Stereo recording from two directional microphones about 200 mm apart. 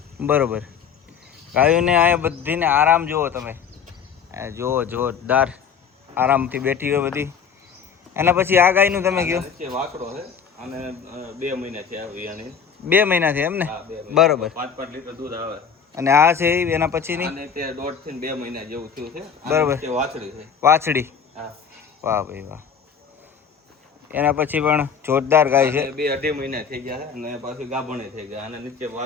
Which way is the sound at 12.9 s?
10° right (ahead or behind).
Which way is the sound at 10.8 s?
30° right (ahead or behind).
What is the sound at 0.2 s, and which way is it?
Speech, 10° right (ahead or behind).